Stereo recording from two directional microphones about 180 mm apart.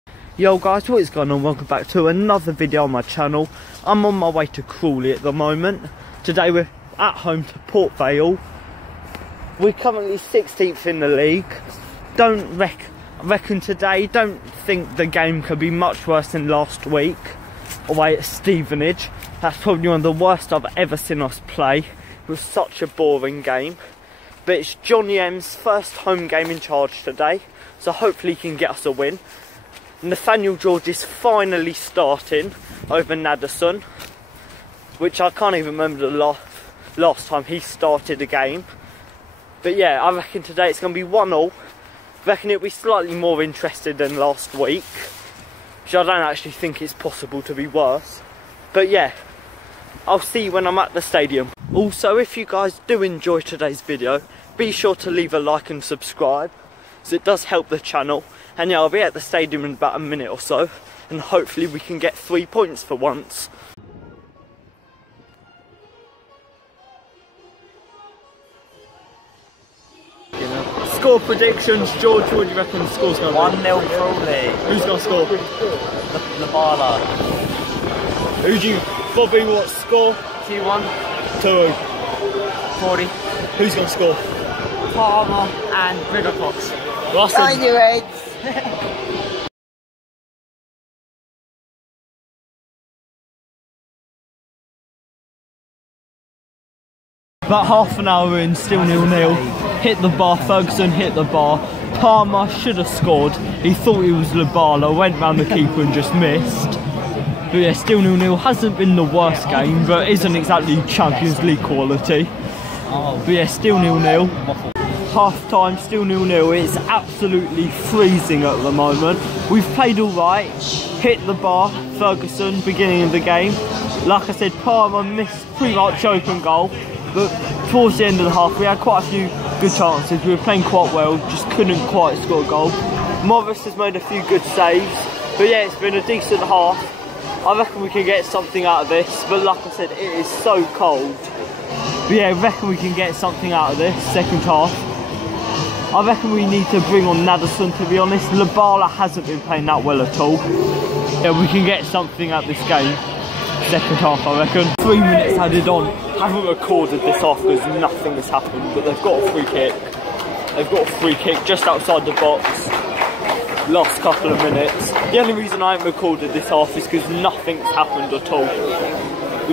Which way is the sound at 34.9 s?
10° right (ahead or behind).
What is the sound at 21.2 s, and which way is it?
Speech, 10° right (ahead or behind).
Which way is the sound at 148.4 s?
5° right (ahead or behind).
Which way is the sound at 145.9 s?
5° right (ahead or behind).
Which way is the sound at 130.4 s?
5° right (ahead or behind).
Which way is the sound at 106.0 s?
5° right (ahead or behind).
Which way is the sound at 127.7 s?
10° right (ahead or behind).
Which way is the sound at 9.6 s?
25° right (ahead or behind).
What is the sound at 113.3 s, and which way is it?
Speech, 10° right (ahead or behind).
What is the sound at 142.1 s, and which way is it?
Speech, 5° right (ahead or behind).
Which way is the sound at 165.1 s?
10° right (ahead or behind).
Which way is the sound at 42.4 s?
10° right (ahead or behind).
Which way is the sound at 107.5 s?
5° right (ahead or behind).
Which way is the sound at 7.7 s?
15° right (ahead or behind).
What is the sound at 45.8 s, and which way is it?
Speech, 10° right (ahead or behind).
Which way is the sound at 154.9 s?
15° right (ahead or behind).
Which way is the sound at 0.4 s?
10° right (ahead or behind).